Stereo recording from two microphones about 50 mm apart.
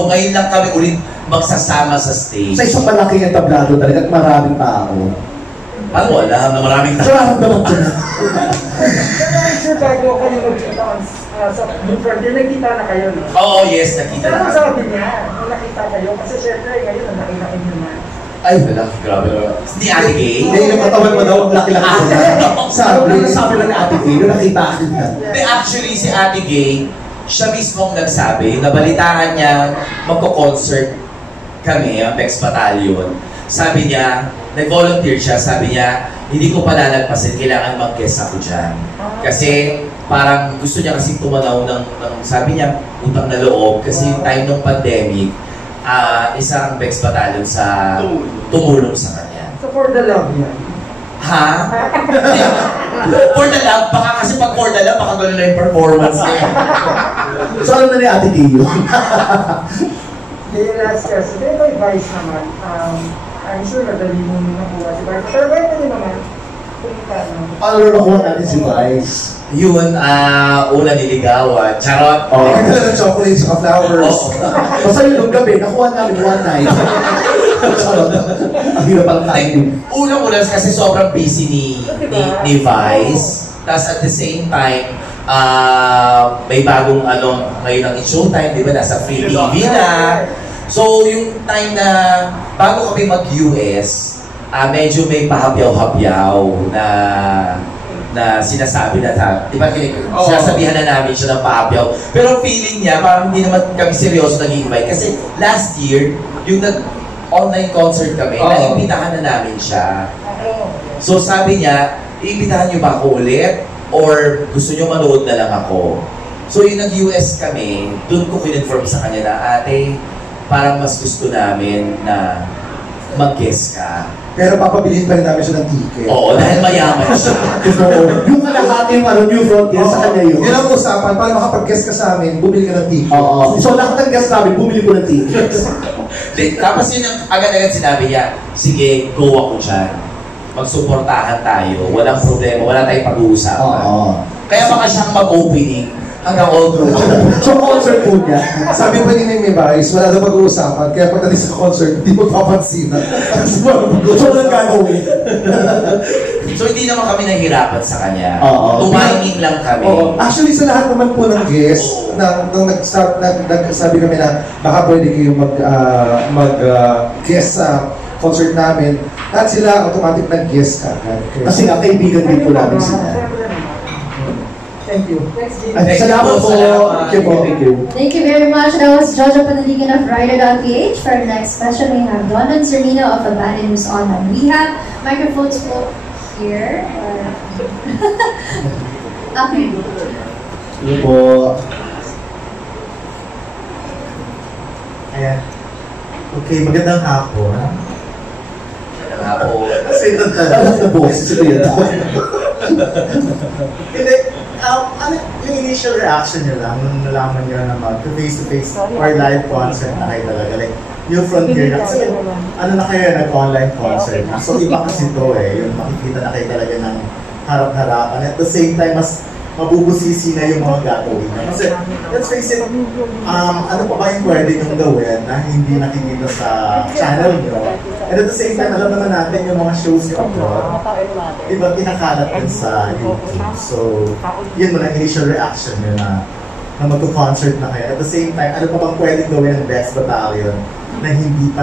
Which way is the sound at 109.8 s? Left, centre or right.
Centre.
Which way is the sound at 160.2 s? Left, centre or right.
Left.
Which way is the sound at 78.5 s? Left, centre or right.
Centre.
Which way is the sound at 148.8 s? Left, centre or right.
Centre.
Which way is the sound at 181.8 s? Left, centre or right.
Centre.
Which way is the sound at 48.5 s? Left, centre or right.
Left.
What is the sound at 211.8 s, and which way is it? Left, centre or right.
Speech, left.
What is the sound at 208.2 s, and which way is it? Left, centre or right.
Speech, left.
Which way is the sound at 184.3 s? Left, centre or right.
Left.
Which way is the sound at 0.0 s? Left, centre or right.
Left.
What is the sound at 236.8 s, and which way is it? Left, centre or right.
A woman's voice, left.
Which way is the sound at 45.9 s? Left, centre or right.
Centre.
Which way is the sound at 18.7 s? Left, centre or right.
Centre.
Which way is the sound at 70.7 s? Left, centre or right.
Centre.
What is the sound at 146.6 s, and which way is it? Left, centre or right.
A man's voice, centre.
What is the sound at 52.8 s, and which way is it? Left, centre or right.
Speech, centre.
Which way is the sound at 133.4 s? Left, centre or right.
Left.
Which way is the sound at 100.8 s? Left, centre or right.
Centre.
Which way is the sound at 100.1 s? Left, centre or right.
Centre.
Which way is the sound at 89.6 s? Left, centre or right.
Centre.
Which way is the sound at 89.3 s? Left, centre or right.
Centre.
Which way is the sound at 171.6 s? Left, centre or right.
Centre.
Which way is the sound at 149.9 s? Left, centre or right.
Centre.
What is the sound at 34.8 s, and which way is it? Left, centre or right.
A man's voice, centre.